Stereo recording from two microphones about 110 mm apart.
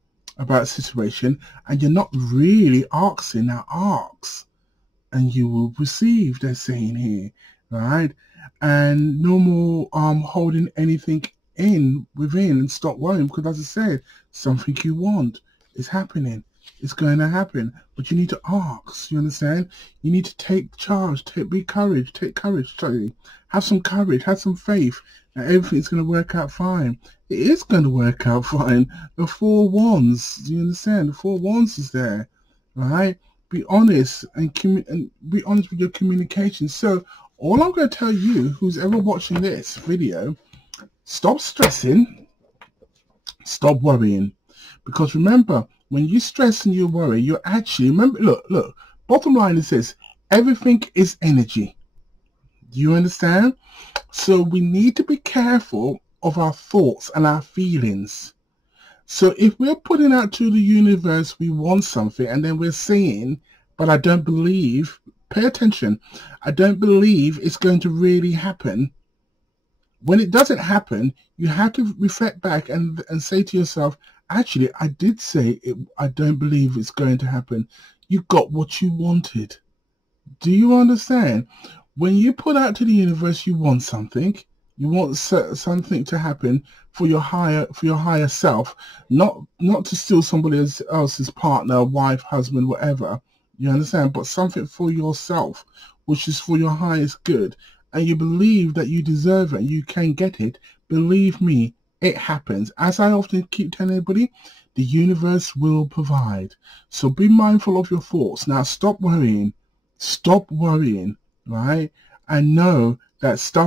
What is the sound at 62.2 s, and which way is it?
Speech, 45° right (ahead or behind).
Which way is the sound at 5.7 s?
30° right (ahead or behind).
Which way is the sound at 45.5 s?
50° right (ahead or behind).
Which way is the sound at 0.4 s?
35° right (ahead or behind).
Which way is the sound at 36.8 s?
30° right (ahead or behind).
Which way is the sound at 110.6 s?
50° right (ahead or behind).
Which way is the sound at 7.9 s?
35° right (ahead or behind).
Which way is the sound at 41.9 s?
35° right (ahead or behind).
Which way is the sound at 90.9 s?
40° right (ahead or behind).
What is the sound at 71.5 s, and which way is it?
Speech, 50° right (ahead or behind).